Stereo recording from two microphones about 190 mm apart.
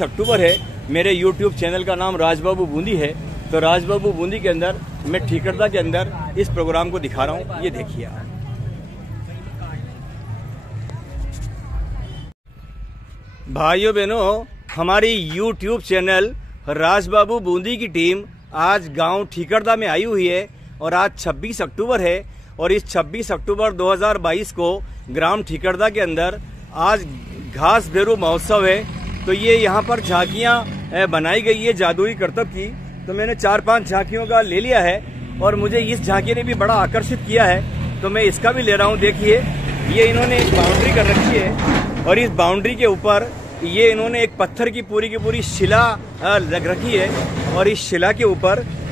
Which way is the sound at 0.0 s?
Centre (ahead or behind).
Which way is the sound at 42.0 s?
Centre (ahead or behind).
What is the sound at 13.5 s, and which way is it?
Speech, centre (ahead or behind).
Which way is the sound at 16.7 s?
Centre (ahead or behind).